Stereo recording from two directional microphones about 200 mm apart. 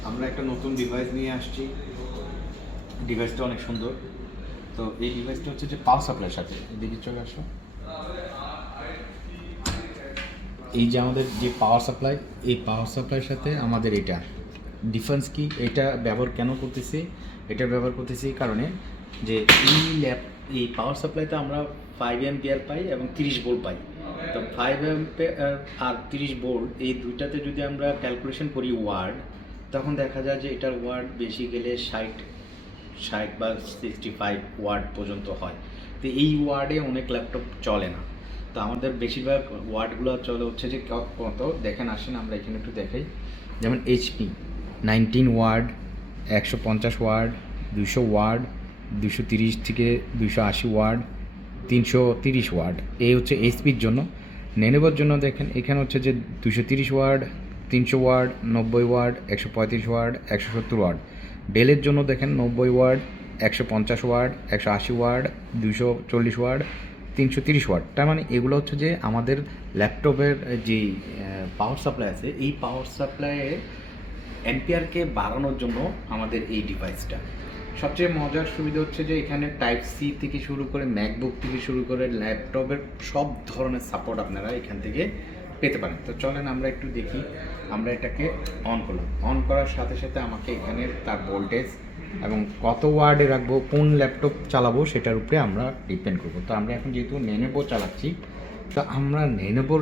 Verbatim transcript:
আমরা একটা নতুন ডিভাইস নিয়ে আসছি, ডিভাইসটা অনেক সুন্দর। তো এই ডিভাইসটা হচ্ছে যে পাওয়ার সাপ্লাইয়ের সাথে, এদিকে চলে আসো। এই যে আমাদের যে পাওয়ার সাপ্লাই, এই পাওয়ার সাপ্লাইয়ের সাথে আমাদের এটা ডিফারেন্স কি, এটা ব্যবহার কেন করতেছি, এটা ব্যবহার করতেছি কারণে যে এই ল্যাপ এই পাওয়ার সাপ্লাইতে আমরা ফাইভ অ্যাম্পিয়ার পাই এবং তিরিশ ভোল্ট পাই। তো ফাইভ অ্যাম্পিয়ার আর তিরিশ ভোল্ট এই দুইটাতে যদি আমরা ক্যালকুলেশন করি ওয়ার্ড, তখন দেখা যায় যে এটার ওয়ার্ড বেশি গেলে ষাট ষাট বা সিক্সটি ফাইভ ওয়ার্ড পর্যন্ত হয়। তো এই ওয়ার্ডে অনেক ল্যাপটপ চলে না। তো আমাদের বেশিরভাগ ওয়ার্ডগুলো চলে হচ্ছে যে কত দেখেন, আসেন আমরা এখানে একটু দেখাই। যেমন এইচপি নাইনটিন ওয়ার্ড, একশো পঞ্চাশ ওয়ার্ড, দুশো ওয়ার্ড, দুশো তিরিশ থেকে দুশো আশি ওয়ার্ড, তিনশো তিরিশ ওয়ার্ড। এই হচ্ছে এইচপির জন্য। নেনোভোর জন্য দেখেন এখানে হচ্ছে যে দুশো তিরিশ ওয়ার্ড, তিনশো ওয়ার্ড, নব্বই ওয়ার্ড, একশো পঁয়ত্রিশ ওয়ার্ড, একশো সত্তর ওয়ার্ড। ডেলের জন্য দেখেন নব্বই ওয়ার্ড, একশো পঞ্চাশ ওয়ার্ড, একশো আশি ওয়ার্ড, দুশো চল্লিশ ওয়ার্ড, তিনশো তিরিশ ওয়াট। তার মানে এগুলো হচ্ছে যে আমাদের ল্যাপটপের যে পাওয়ার সাপ্লাই আছে, এই পাওয়ার সাপ্লাইয়ের অ্যাম্পিয়ারকে বাড়ানোর জন্য আমাদের এই ডিভাইসটা। সবচেয়ে মজার সুবিধা হচ্ছে যে এখানে টাইপ সি থেকে শুরু করে ম্যাকবুক থেকে শুরু করে ল্যাপটপের সব ধরনের সাপোর্ট আপনারা এখান থেকে পেতে পারেন। তো চলেন আমরা একটু দেখি। আমরা এটাকে অন করলাম, অন করার সাথে সাথে আমাকে এখানে তার ভোল্টেজ এবং কত ওয়ার্ডে রাখবো, কোন ল্যাপটপ চালাবো সেটার উপরে আমরা ডিপেন্ড করবো। তো আমরা এখন যেহেতু নেনোভো চালাচ্ছি, তো আমরা নেনোভোর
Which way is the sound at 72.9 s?
Centre (ahead or behind).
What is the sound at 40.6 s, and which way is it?
Speech, centre (ahead or behind).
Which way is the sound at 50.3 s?
15° right (ahead or behind).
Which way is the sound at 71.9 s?
15° right (ahead or behind).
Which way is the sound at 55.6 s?
15° right (ahead or behind).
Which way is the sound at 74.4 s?
10° left (ahead or behind).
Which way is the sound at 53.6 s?
40° left (ahead or behind).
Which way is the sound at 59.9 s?
15° right (ahead or behind).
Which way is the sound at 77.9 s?
10° left (ahead or behind).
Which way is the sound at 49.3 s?
35° left (ahead or behind).